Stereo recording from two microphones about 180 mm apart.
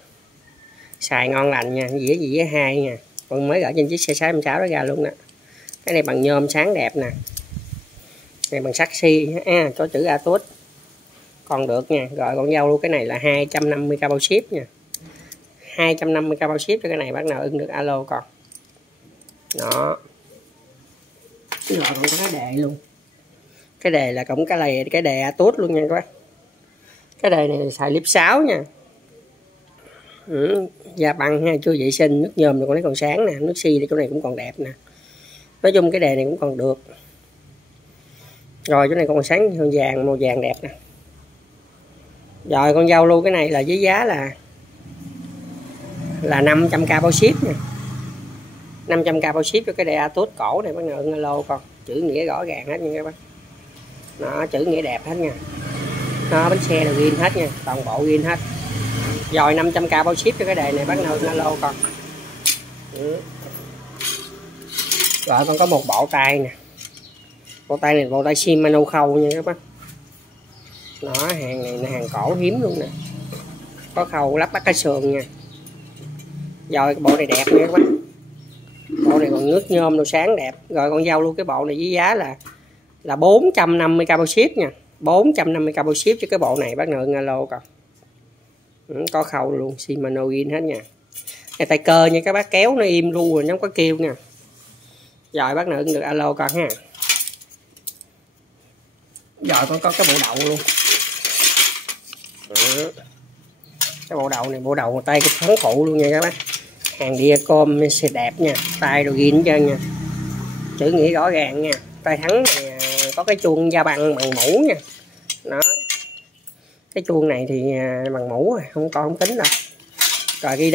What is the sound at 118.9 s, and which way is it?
Coin, 10° right (ahead or behind).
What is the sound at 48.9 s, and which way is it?
Speech, centre (ahead or behind).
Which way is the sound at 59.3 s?
Centre (ahead or behind).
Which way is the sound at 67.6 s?
5° left (ahead or behind).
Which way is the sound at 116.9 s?
5° right (ahead or behind).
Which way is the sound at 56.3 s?
5° right (ahead or behind).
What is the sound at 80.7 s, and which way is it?
Speech, 5° right (ahead or behind).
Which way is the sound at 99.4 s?
60° right (ahead or behind).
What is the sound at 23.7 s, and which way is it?
Speech, centre (ahead or behind).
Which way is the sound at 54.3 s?
Centre (ahead or behind).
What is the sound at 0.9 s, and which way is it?
Speech, centre (ahead or behind).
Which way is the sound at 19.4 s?
15° right (ahead or behind).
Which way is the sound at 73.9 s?
5° right (ahead or behind).